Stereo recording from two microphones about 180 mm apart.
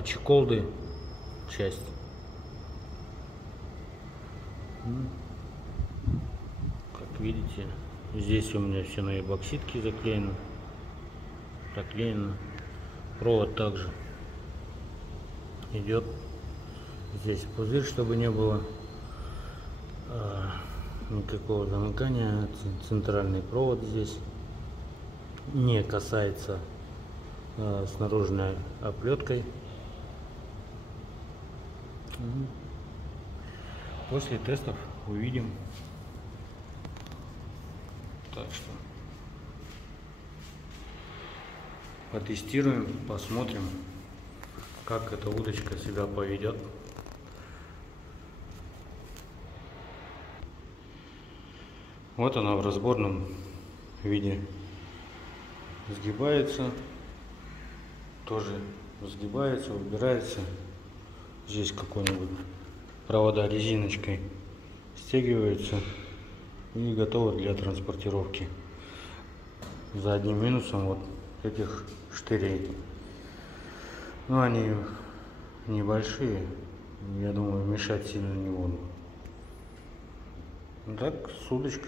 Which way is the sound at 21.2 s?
15° right (ahead or behind).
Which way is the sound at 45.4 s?
5° right (ahead or behind).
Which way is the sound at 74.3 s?
10° right (ahead or behind).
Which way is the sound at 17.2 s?
15° right (ahead or behind).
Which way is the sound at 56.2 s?
15° right (ahead or behind).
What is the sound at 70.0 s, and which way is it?
A man's voice, 15° right (ahead or behind).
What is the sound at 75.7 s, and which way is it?
A man's voice, 10° right (ahead or behind).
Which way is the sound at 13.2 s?
Centre (ahead or behind).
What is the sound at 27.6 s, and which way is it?
Speech, 25° right (ahead or behind).